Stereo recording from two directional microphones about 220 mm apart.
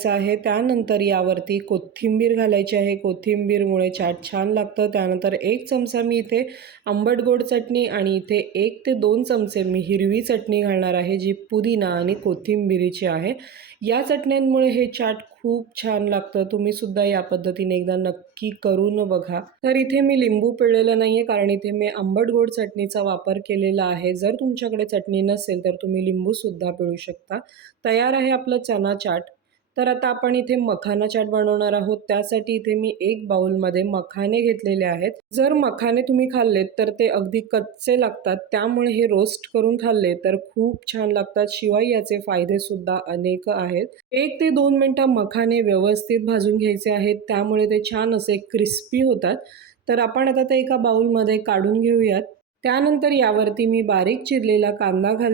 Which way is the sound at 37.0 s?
50° right (ahead or behind).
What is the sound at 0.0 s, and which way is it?
Speech, 50° right (ahead or behind).